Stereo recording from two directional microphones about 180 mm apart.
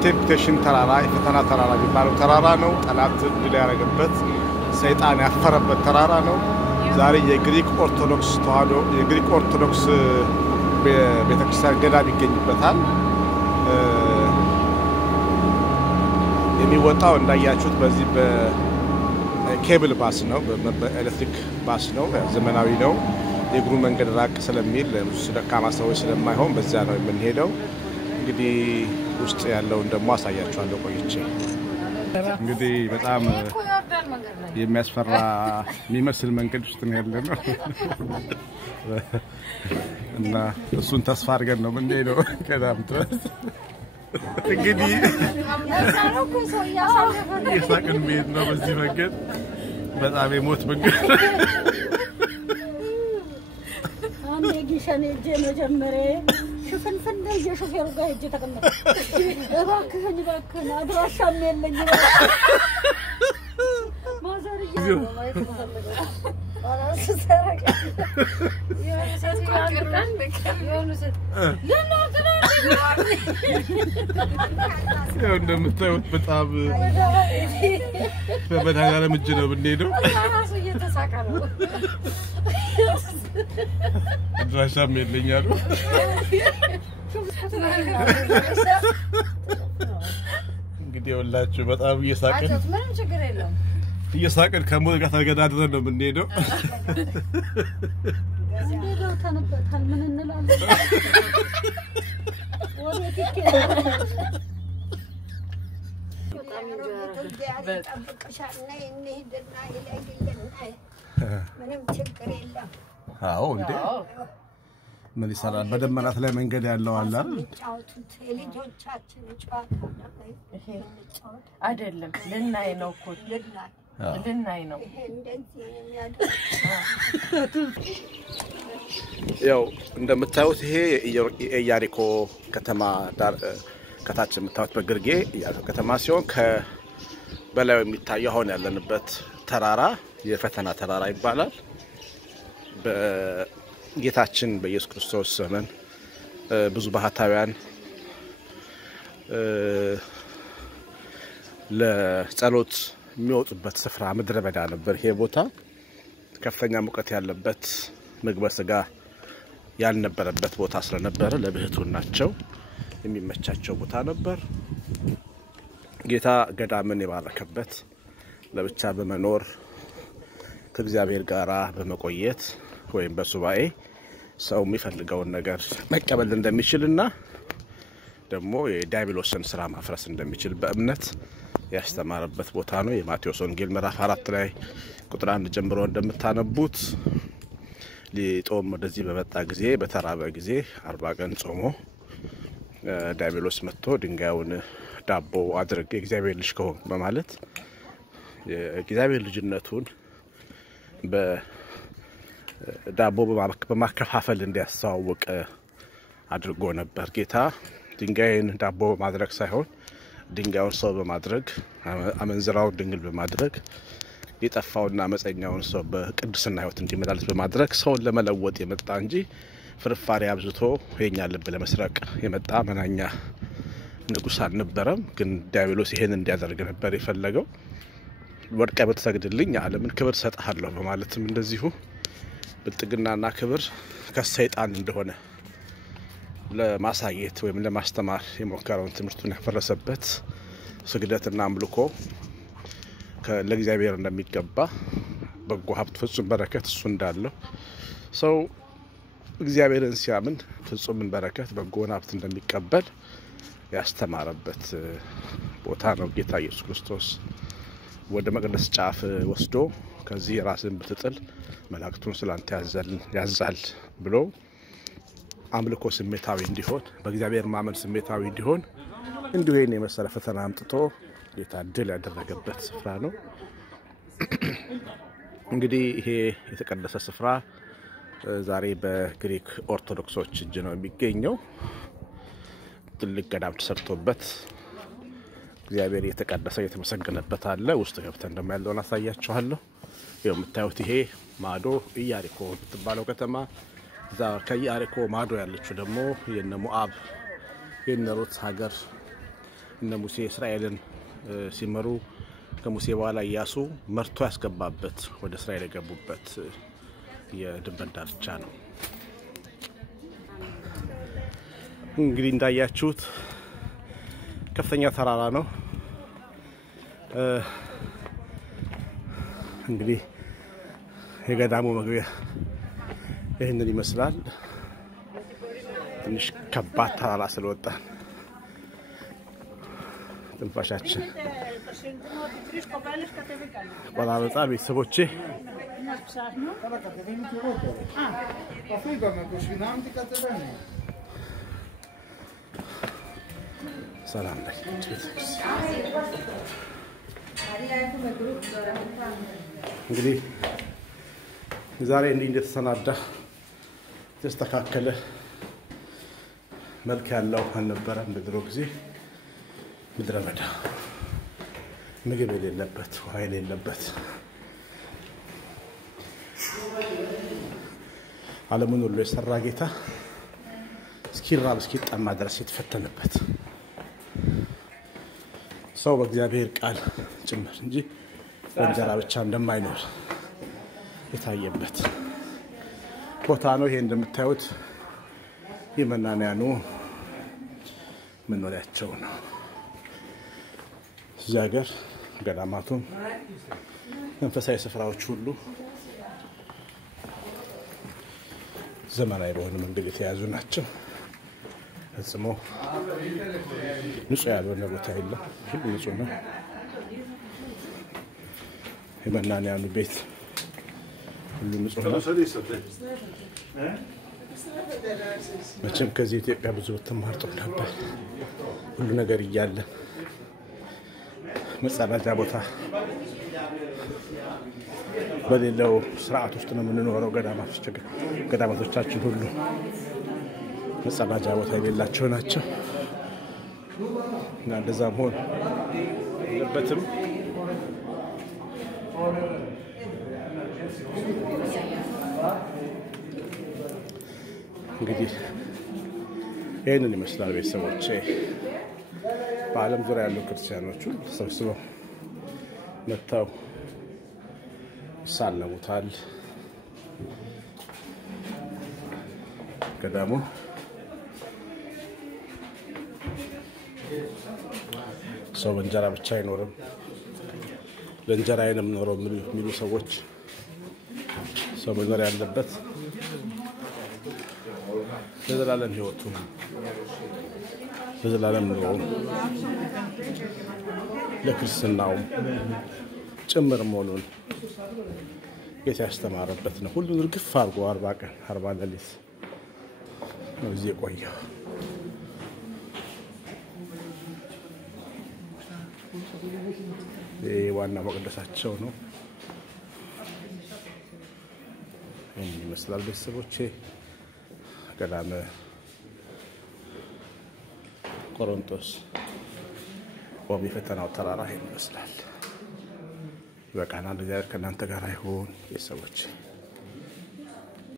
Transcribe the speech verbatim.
ቴምፕቴሽን ተራራ የፈተና ተራራ የሚባለው ተራራ ነው ጠላት ድል ያረገበት ሰይጣን ያፈረበት ተራራ ነው ዛሬ የግሪክ ኦርቶዶክስ ተዋህዶ የግሪክ ኦርቶዶክስ ቤተክርስቲያን ገዳም ይገኝበታል የሚወጣው እንዳያችሁት በዚህ በኬብል ባስ ነው በኤሌክትሪክ ባስ ነው ዘመናዊ ነው የግሩ መንገድ ራቅ ስለሚል ለደካማ ሰዎች ስለማይሆን በዛ ነው የምንሄደው እንግዲህ ውስጥ ያለው እንደሞ አሳያችኋለሁ ቆይቼ እንግዲህ በጣም የሚያስፈራ የሚመስል መንገድ ውስጥ ነው ያለነው እና እሱን ተስፋ አድርገን ነው የምንሄደው ከዳም ድረስ እንግዲህ የሳቅን ቤት ነው በዚህ መንገድ በጣም የሞት መንገድ አንዴ ጊሸኔ ጀመረ ሽፍንፍን የሾፌሩ ጋር ሄጄ ተቀመጠ እባክህን እባክህን አድራሻም የለኝ ማዘር አራስ ሰረቀ የሰት ካንቀን የሆነስ ለናትና ያው እንደምታዩት በጣም በበታላ ለምጅ ነው ብንሄደው ራሱ እየተሳቀ ነው አድራሻም የለኝ አሉ እንግዲህ ወላችሁ በጣም እየሳቀን ምንም ችግር የለውም እየሳቀን ከሞት ጋር ተገዳድረን ነው የምንሄደው እንደው ተነበታል ምን እንላለን ወዴት ይከራል በጣም ተጠብቀሻልና እንሂድና ይለይልና ምንም ችግር የለም አዎ እንዴ ምን ይሰራል በደመናት ላይ መንገድ ያለው አለ ጫውቱት ልጆቻችን ጫውቱ ይሄ ጫውቱ አይደለም ለናይ ነው እኮ ለናይ ለናይ ነው ይሄ እንደዚህ የሚያደርግ ያው እንደምታዩት ይሄ የኢያሪኮ ከተማ ዳር ከታች የምታዩት በግርጌ ኢያሪኮ ከተማ ሲሆን ከበላዩ የሚታየው ሆነ ያለንበት ተራራ የፈተና ተራራ ይባላል በጌታችን በኢየሱስ ክርስቶስ ዘመን ብዙ ባህታውያን ለጸሎት የሚወጡበት ስፍራ ምድረ በዳ ነበር ይሄ ቦታ ከፍተኛ ሙቀት ያለበት ምግበ ስጋ ያልነበረበት ቦታ ስለነበረ ለብህቱናቸው የሚመቻቸው ቦታ ነበር ጌታ ገዳምን የባረከበት ለብቻ በመኖር ከእግዚአብሔር ጋራ በመቆየት ወይም በሱባኤ ሰው የሚፈልገውን ነገር መቀበል እንደሚችልና ደግሞ የዲያብሎስን ስራ ማፍረስ እንደሚችል በእምነት ያስተማረበት ቦታ ነው የማቴዎስ ወንጌል ምዕራፍ አራት ላይ ቁጥር አንድ ጀምሮ እንደምታነቡት ሊጦም ወደዚህ በመጣ ጊዜ በተራበ ጊዜ አርባ ቀን ጾሞ ዲያብሎስ መጥቶ ድንጋዩን ዳቦ አድርግ እግዚአብሔር ልጅ ከሆነ በማለት የእግዚአብሔር ልጅነቱን በዳቦ በማከፋፈል እንዲያስተዋውቅ አድርጎ ነበር ጌታ ድንጋይን ዳቦ ማድረግ ሳይሆን ድንጋዩን ሰው በማድረግ አመንዝራው ድንግል በማድረግ የጠፋውና አመፀኛውን ሰው በቅድስና ህይወት እንዲመላለስ በማድረግ ሰውን ለመለወጥ የመጣ እንጂ ፍርፋሪ አብዝቶ የኛ ልብ ለመስረቅ የመጣ መናኛ ንጉስ አልነበረም ግን ዲያብሎስ ይሄን እንዲያደርግ ነበር የፈለገው ወድቀ በተሰግድልኝ ዓለምን ክብር ሰጣለሁ በማለትም እንደዚሁ ብልጥግናና ክብር ከሰይጣን እንደሆነ ለማሳየት ወይም ለማስተማር የሞከረውን ትምህርቱን ያፈረሰበት ስግደትና አምልኮ ለእግዚአብሔር እንደሚገባ በጎ ሀብት ፍጹም በረከት እሱ እንዳለው ሰው እግዚአብሔርን ሲያምን ፍጹም በረከት በጎ ሀብት እንደሚቀበል ያስተማረበት ቦታ ነው ጌታ ኢየሱስ ክርስቶስ ወደ መቅደስ ጫፍ ወስዶ ከዚህ ራስን ብትጥል መላእክቱን ስላንተ ያዛል ያዛል ብሎ አምልኮ ስሜታዊ እንዲሆን በእግዚአብሔር ማመን ስሜታዊ እንዲሆን እንዲሁ የኔ መሰለ ፈተና አምጥቶ ጌታ ድል ያደረገበት ስፍራ ነው እንግዲህ ይሄ የተቀደሰ ስፍራ ዛሬ በግሪክ ኦርቶዶክሶች እጅ ነው የሚገኘው ትልቅ ገዳም ተሰርቶበት እግዚአብሔር የተቀደሰ የተመሰገነበት አለ ውስጥ ገብተን እንደማያለውን አሳያችኋለሁ ይሄው የምታዩት ይሄ ማዶ ኢያሪኮ ትባለው ከተማ ዛ ከኢያሪኮ ማዶ ያለችው ደግሞ የነ ሞአብ የነ ሩት ሀገር እነ ሙሴ እስራኤልን ሲመሩ ከሙሴ በኋላ ኢያሱ መርቶ ያስገባበት ወደ እስራኤል የገቡበት የድንበር ዳርቻ ነው እንግዲህ እንዳያችሁት ከፍተኛ ተራራ ነው እንግዲህ የገዳሙ መግቢያ ይሄንን ይመስላል ትንሽ ከባድ ተራራ ስለወጣ ትንፋሻችን ወላላታ ቤተሰቦቼ ሰላም ነኝ እንግዲህ ዛሬ እንዲህ እንደተሰናዳ ተስተካከለ መልክ ያለው አልነበረ በድሮ ጊዜ ምድረ በዳ ምግብ የሌለበት ኃይል የሌለበት ዓለሙን ሁሉ የሰራ ጌታ እስኪራብ እስኪጠማ ድረስ የተፈተነበት ሰው በእግዚአብሔር ቃል ጭምር እንጂ በእንጀራ ብቻ እንደማይኖር የታየበት ቦታ ነው ይሄ እንደምታዩት የመናንያኑ መኖሪያቸው ነው እዚህ ሀገር ገዳማቱም መንፈሳዊ ስፍራዎች ሁሉ ዘመናዊ በሆነ መንገድ የተያዙ ናቸው ፈጽሞ ንጹህ ያልሆነ ቦታ የለም ሁሉ ንጹህ ነው የመናንያኑ ቤት ሁሉ ንጹህ ነው መቼም ከዚህ ኢትዮጵያ ብዙ ተማርጦ ነበር ሁሉ ነገር እያለ መጸዳጃ ቦታ በሌለው ስርዓት ውስጥ ነው የምንኖረው ገዳማቶች ገዳማቶቻችን ሁሉ መጸዳጃ ቦታ የሌላቸው ናቸው እና እንደዛ መሆን የለበትም እንግዲህ ይሄንን ይመስላል ቤተሰቦቼ በዓለም ዙሪያ ያሉ ክርስቲያኖች ተሰብስበው መጥተው ይሳለሙታል ገዳሙ ሰው በእንጀራ ብቻ አይኖርም ለእንጀራ አይነም ኖሮ የሚሉ ሰዎች ሰው መኖር ያለበት ለዘላለም ህይወቱ ለዘላለም ኑሮ ለክርስቲያናው ጭምር መሆኑን የተያስተማረበት ነው ሁሉን ርግፍ አድርጎ አርባ ቀን አርባ ሌሊት ነው እዚህ የቆየው ዋና መቅደሳቸው ነው ይሄን ይመስላል ቤተሰቦቼ ገዳመ ቆሮንቶስ ወቢ ፈተናው ተራራ ይመስላል በቃና ለዛሬ ከናንተ ጋር አይሆን ቤተሰቦቼ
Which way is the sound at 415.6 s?
25° left (ahead or behind).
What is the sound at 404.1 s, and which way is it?
Speech, 30° left (ahead or behind).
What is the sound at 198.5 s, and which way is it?
Speech, 5° left (ahead or behind).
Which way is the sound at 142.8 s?
Centre (ahead or behind).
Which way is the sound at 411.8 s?
20° left (ahead or behind).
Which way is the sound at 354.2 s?
25° left (ahead or behind).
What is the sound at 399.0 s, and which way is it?
A man's voice, 35° left (ahead or behind).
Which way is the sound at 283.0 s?
Centre (ahead or behind).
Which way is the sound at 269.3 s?
20° left (ahead or behind).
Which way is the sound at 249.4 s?
5° left (ahead or behind).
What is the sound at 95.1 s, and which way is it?
Speech, 40° left (ahead or behind).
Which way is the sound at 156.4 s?
10° left (ahead or behind).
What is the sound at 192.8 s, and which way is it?
Speech, 5° left (ahead or behind).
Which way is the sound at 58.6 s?
45° left (ahead or behind).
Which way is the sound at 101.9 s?
45° left (ahead or behind).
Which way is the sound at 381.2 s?
30° left (ahead or behind).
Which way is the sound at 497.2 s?
15° left (ahead or behind).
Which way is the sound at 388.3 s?
15° left (ahead or behind).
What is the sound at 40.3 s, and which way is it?
Speech, 15° left (ahead or behind).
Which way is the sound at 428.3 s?
15° left (ahead or behind).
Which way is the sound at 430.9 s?
25° left (ahead or behind).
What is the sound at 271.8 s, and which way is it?
Speech, 10° left (ahead or behind).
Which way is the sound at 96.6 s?
20° left (ahead or behind).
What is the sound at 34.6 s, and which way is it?
Speech, 10° left (ahead or behind).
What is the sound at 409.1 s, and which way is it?
Speech, 20° left (ahead or behind).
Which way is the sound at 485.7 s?
25° left (ahead or behind).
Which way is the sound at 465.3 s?
30° left (ahead or behind).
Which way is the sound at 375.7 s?
10° left (ahead or behind).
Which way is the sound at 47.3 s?
15° left (ahead or behind).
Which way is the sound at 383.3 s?
10° left (ahead or behind).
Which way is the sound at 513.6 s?
10° left (ahead or behind).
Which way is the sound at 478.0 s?
35° left (ahead or behind).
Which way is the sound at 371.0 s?
20° left (ahead or behind).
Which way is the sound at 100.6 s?
60° left (ahead or behind).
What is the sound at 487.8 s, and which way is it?
Speech, 15° left (ahead or behind).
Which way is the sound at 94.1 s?
55° left (ahead or behind).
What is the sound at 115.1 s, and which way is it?
A man's voice, 25° left (ahead or behind).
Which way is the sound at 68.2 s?
10° right (ahead or behind).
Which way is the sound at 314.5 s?
10° left (ahead or behind).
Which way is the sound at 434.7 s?
20° left (ahead or behind).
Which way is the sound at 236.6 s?
Centre (ahead or behind).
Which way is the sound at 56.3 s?
35° left (ahead or behind).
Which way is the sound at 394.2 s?
25° left (ahead or behind).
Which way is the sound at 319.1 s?
15° left (ahead or behind).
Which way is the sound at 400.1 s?
20° left (ahead or behind).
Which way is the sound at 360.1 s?
25° left (ahead or behind).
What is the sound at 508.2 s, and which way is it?
A man's voice, 40° left (ahead or behind).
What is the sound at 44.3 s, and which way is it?
Speech, 15° left (ahead or behind).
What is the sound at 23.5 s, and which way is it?
Speech, centre (ahead or behind).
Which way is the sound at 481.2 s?
50° left (ahead or behind).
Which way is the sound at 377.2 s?
30° left (ahead or behind).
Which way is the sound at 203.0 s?
10° left (ahead or behind).